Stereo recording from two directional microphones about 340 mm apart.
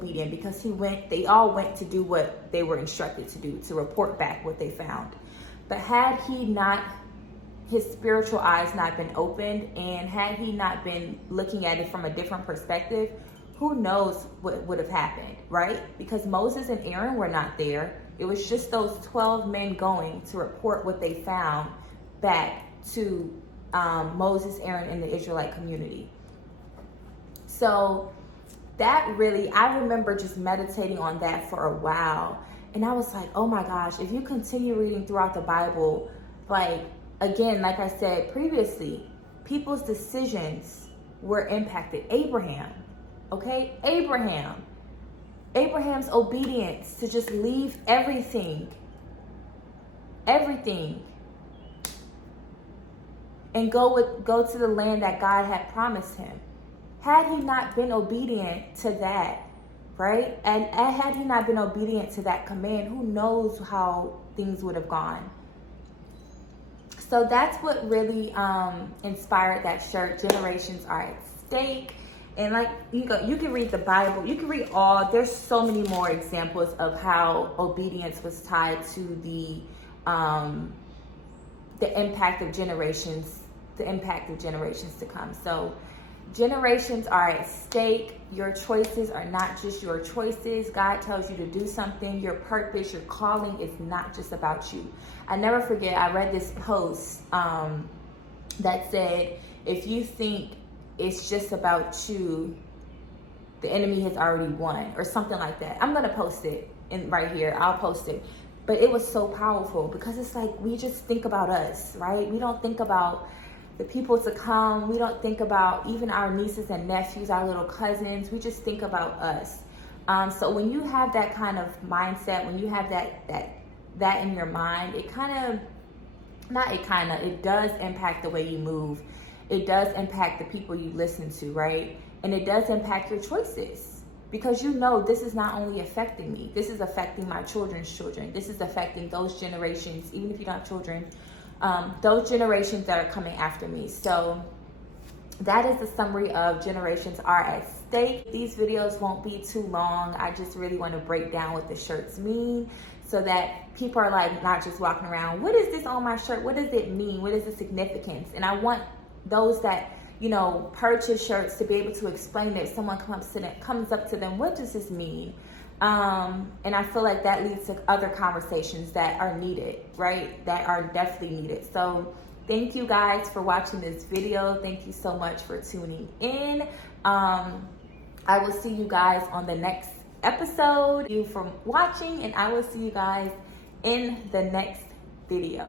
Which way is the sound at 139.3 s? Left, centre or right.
Centre.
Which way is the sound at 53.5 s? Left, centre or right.
Centre.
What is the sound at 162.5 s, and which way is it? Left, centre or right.
A woman's voice, centre.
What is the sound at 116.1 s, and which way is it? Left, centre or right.
A woman's voice, centre.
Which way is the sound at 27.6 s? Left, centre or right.
Centre.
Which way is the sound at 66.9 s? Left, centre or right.
Centre.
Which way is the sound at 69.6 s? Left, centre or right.
Centre.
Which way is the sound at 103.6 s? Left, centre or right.
Centre.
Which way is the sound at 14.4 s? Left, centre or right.
Centre.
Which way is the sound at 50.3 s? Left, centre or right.
Centre.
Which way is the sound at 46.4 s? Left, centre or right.
Centre.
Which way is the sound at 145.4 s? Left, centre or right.
Centre.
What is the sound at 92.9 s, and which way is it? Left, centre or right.
A woman's voice, centre.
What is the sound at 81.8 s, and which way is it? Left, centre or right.
A woman's voice, centre.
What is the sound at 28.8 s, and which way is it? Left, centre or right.
A woman's voice, centre.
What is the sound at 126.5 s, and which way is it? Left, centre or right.
A woman's voice, centre.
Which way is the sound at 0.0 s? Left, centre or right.
Centre.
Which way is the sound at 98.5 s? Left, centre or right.
Centre.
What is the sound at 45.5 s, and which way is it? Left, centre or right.
A woman's voice, centre.